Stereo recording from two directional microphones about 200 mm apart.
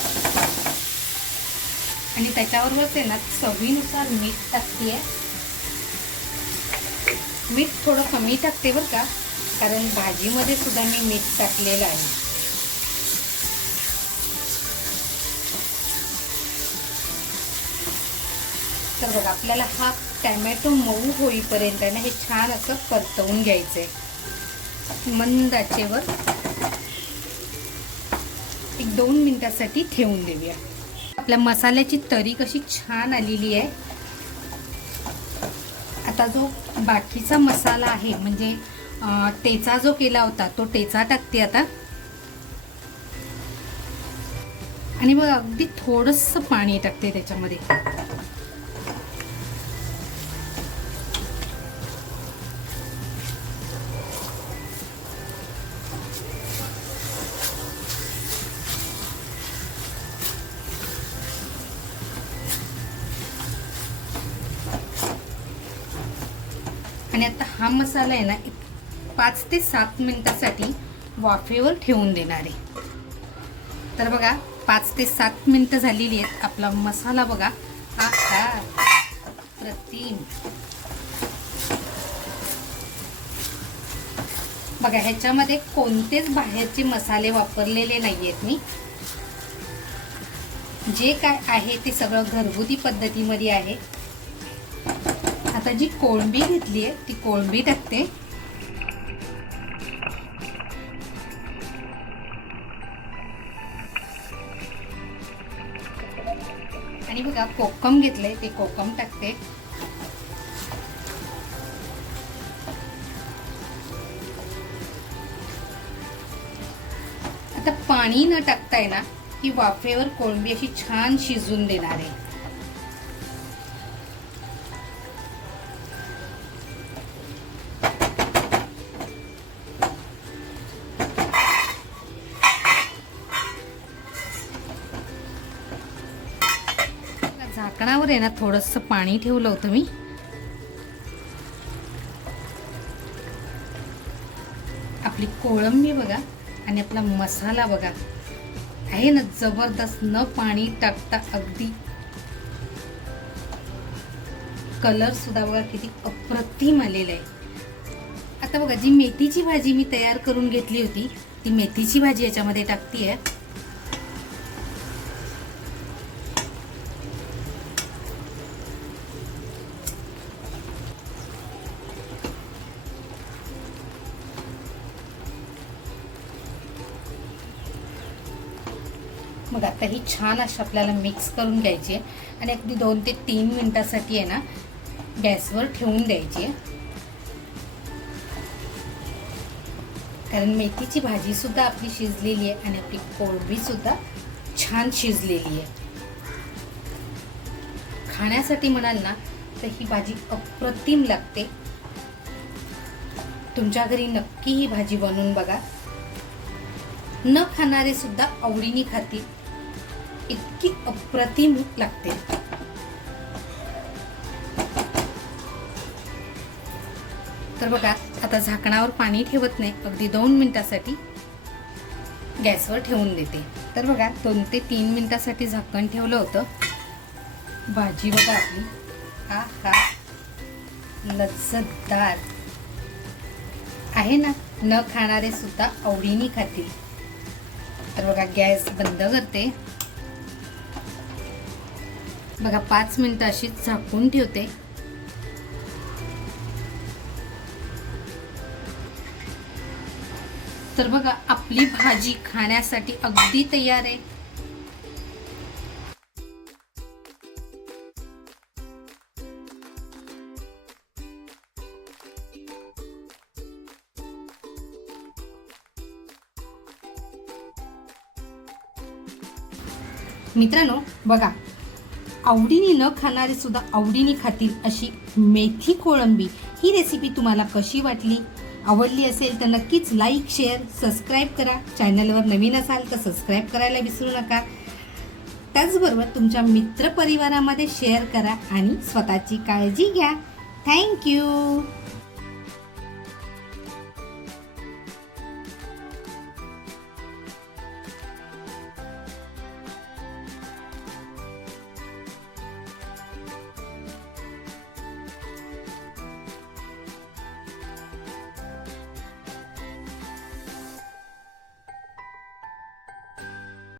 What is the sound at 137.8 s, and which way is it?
A woman's voice, 55° left (ahead or behind).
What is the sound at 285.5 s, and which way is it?
A woman's voice, 40° left (ahead or behind).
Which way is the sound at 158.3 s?
50° left (ahead or behind).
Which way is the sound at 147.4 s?
50° left (ahead or behind).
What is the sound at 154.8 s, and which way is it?
A woman's voice, 45° left (ahead or behind).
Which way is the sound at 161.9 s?
55° left (ahead or behind).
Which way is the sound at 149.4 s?
50° left (ahead or behind).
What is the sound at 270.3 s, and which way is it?
A woman's voice, 40° left (ahead or behind).